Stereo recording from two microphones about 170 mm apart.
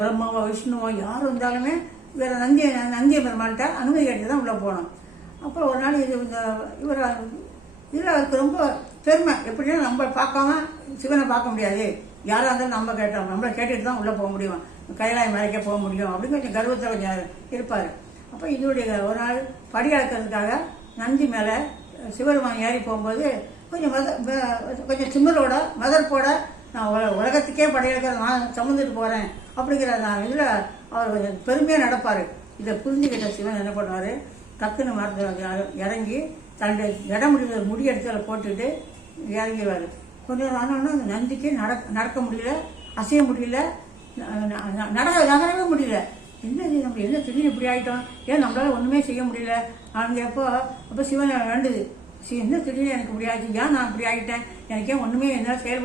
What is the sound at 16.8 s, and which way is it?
Speech, 15° left (ahead or behind).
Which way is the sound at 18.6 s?
10° left (ahead or behind).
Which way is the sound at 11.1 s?
15° left (ahead or behind).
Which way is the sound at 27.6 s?
10° left (ahead or behind).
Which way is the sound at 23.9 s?
10° left (ahead or behind).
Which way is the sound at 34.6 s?
10° left (ahead or behind).